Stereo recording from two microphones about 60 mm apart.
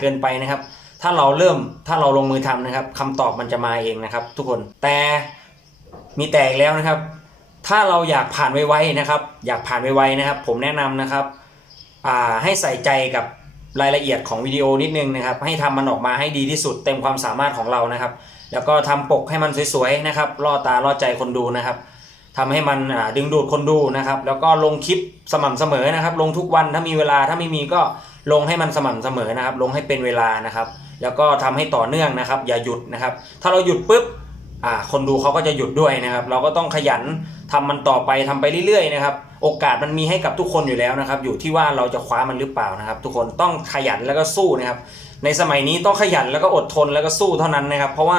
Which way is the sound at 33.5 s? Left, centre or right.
Right.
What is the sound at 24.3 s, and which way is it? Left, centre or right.
Speech, right.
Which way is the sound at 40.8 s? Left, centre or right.
Right.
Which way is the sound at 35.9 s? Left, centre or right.
Right.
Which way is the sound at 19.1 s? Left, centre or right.
Right.